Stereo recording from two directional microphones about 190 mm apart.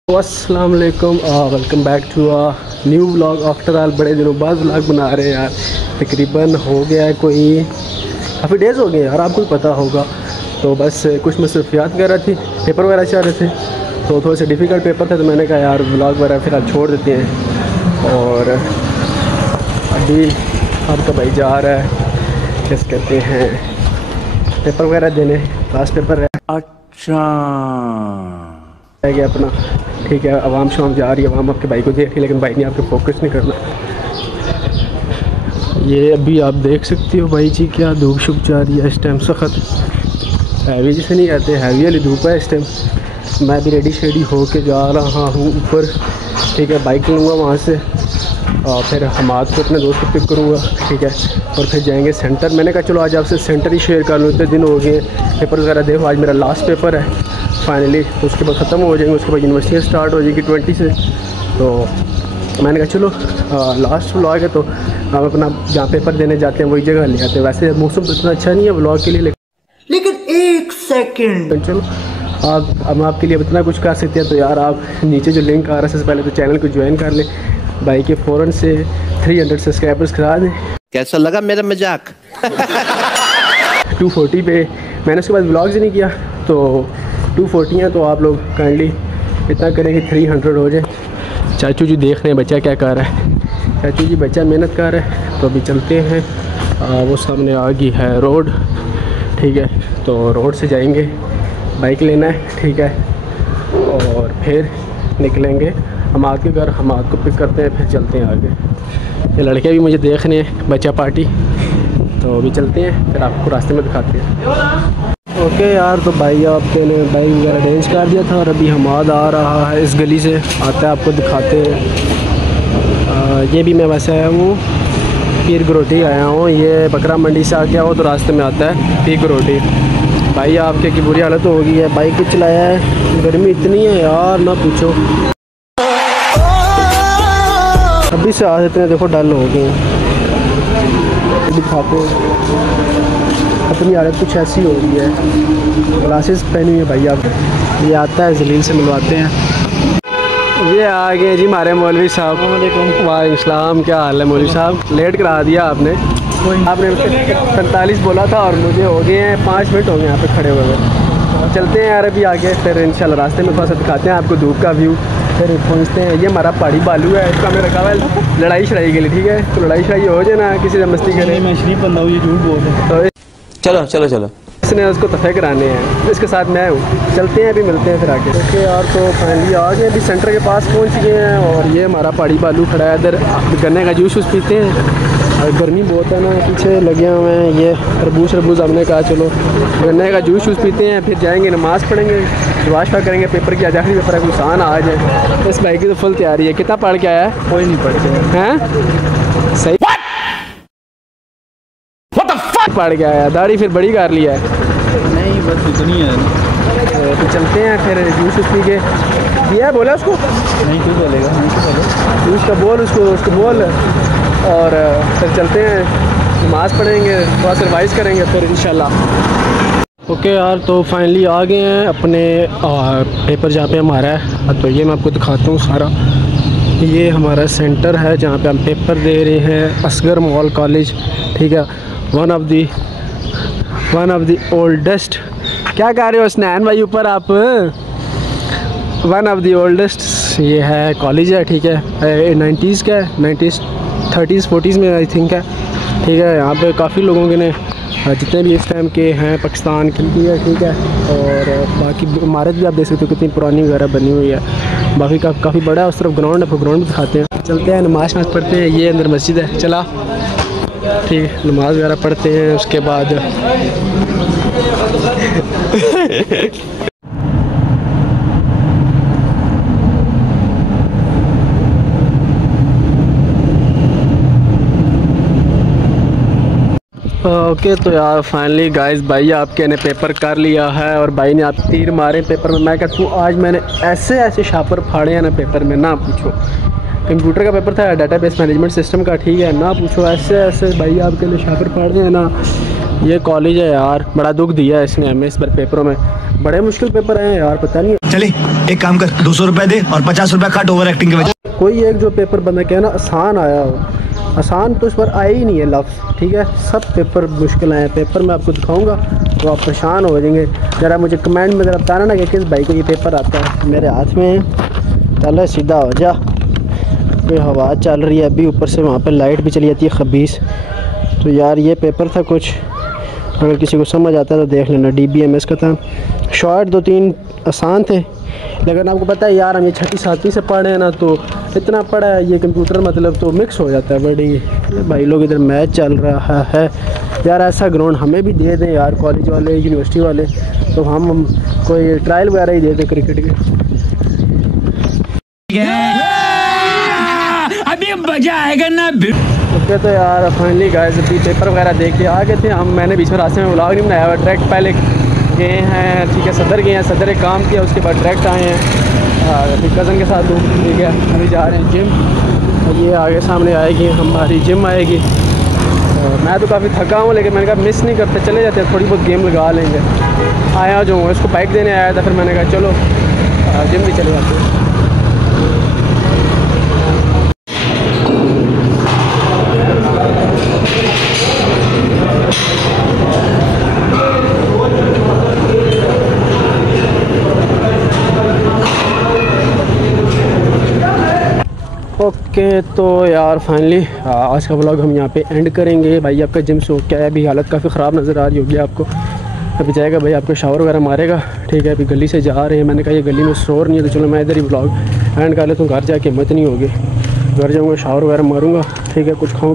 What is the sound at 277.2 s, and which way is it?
Speech, 15° right (ahead or behind).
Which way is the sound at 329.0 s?
15° right (ahead or behind).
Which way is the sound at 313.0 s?
25° right (ahead or behind).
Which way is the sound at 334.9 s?
5° right (ahead or behind).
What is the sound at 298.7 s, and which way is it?
A man's voice, centre (ahead or behind).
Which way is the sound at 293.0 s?
Centre (ahead or behind).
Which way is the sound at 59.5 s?
10° right (ahead or behind).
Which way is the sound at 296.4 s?
10° right (ahead or behind).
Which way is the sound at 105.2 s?
10° right (ahead or behind).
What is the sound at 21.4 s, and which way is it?
A man's voice, 5° right (ahead or behind).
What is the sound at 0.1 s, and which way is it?
A man's voice, centre (ahead or behind).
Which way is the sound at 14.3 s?
5° right (ahead or behind).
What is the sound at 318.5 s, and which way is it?
Speech, centre (ahead or behind).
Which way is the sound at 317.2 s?
5° right (ahead or behind).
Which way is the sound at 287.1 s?
5° right (ahead or behind).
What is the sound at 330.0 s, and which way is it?
Speech, 15° right (ahead or behind).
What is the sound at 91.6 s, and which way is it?
Speech, centre (ahead or behind).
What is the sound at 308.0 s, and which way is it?
Speech, 30° right (ahead or behind).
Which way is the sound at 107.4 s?
5° right (ahead or behind).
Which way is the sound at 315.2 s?
Centre (ahead or behind).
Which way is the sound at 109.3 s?
5° right (ahead or behind).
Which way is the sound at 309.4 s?
15° right (ahead or behind).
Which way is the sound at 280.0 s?
5° right (ahead or behind).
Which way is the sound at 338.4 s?
15° right (ahead or behind).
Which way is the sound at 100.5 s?
5° right (ahead or behind).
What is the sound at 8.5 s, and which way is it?
A man's voice, 5° right (ahead or behind).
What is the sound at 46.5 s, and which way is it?
Speech, 10° right (ahead or behind).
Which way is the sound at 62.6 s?
5° right (ahead or behind).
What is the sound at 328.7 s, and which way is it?
A man's voice, 35° right (ahead or behind).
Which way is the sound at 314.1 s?
10° right (ahead or behind).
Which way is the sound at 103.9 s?
5° right (ahead or behind).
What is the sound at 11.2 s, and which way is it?
A man's voice, 5° right (ahead or behind).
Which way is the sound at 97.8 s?
Centre (ahead or behind).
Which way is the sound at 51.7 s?
10° right (ahead or behind).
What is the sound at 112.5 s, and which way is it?
Speech, 5° right (ahead or behind).